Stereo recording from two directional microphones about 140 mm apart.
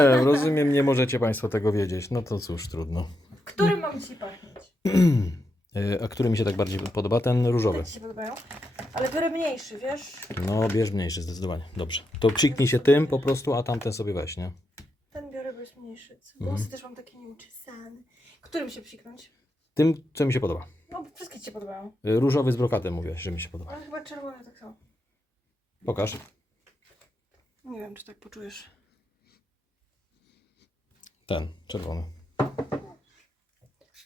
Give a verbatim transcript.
Rozumiem, nie możecie Państwo tego wiedzieć. No to cóż, trudno. Który mam dzisiaj pachnieć? A który mi się tak bardziej podoba? Ten różowy. Tak ci się podobają? Ale biorę mniejszy, wiesz? No, bierz mniejszy, zdecydowanie. Dobrze. To psiknij się tym po prostu, a tamten sobie weź, nie? Ten biorę, bo jest mniejszy. Włosy mhm. też mam takie nieuczesane. Którym się psiknąć? Tym, co mi się podoba. No, wszystkie ci się podobają. Różowy z brokatem mówiłaś, że mi się podoba. Ale chyba czerwony tak samo. Pokaż. Nie wiem, czy tak poczujesz. Ten, czerwony.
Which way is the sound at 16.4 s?
30° left (ahead or behind).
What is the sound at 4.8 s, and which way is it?
Speech, 25° left (ahead or behind).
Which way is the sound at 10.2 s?
20° left (ahead or behind).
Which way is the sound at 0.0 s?
20° left (ahead or behind).